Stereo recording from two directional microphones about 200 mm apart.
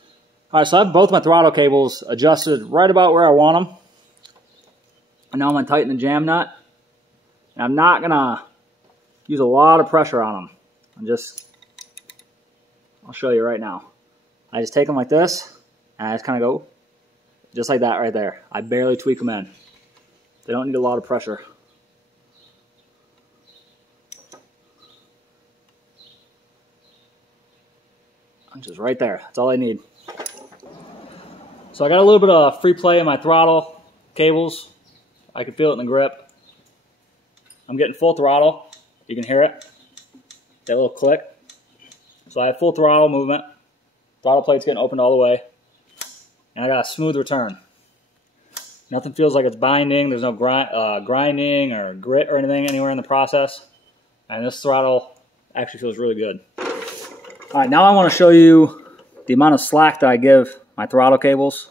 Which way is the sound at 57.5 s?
15° left (ahead or behind).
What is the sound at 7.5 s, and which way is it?
Speech, 15° right (ahead or behind).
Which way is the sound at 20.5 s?
15° right (ahead or behind).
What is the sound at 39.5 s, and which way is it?
Tick-tock, centre (ahead or behind).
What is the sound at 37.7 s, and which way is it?
Speech, 35° left (ahead or behind).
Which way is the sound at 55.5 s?
40° left (ahead or behind).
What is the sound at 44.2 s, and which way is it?
Speech, 25° left (ahead or behind).